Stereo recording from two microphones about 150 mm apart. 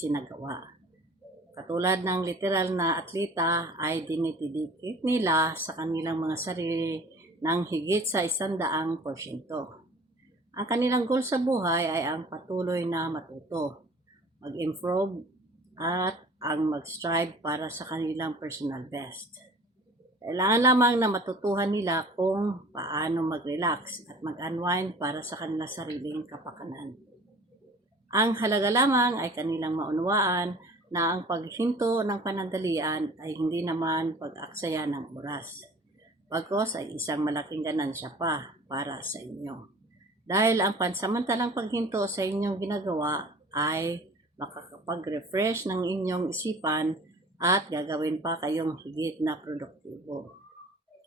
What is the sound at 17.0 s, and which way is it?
Speech, 20° right (ahead or behind).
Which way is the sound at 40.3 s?
20° right (ahead or behind).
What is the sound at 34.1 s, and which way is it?
Speech, 25° right (ahead or behind).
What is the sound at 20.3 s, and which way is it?
Speech, 20° right (ahead or behind).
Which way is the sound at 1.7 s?
20° right (ahead or behind).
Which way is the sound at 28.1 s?
20° right (ahead or behind).